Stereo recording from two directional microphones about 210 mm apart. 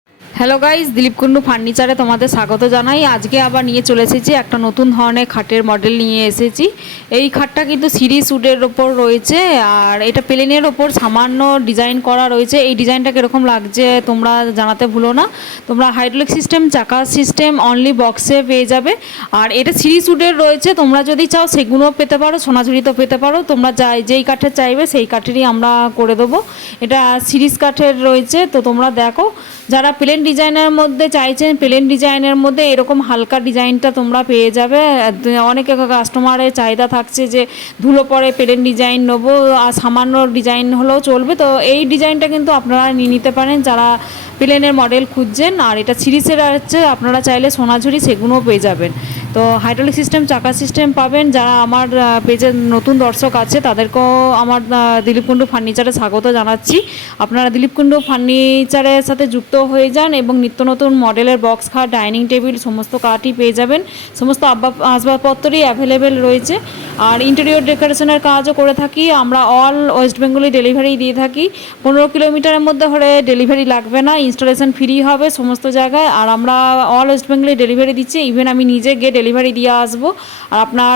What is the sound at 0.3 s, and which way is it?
A woman's voice, 45° left (ahead or behind).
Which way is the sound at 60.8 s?
25° left (ahead or behind).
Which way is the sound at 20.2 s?
40° left (ahead or behind).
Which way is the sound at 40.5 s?
35° left (ahead or behind).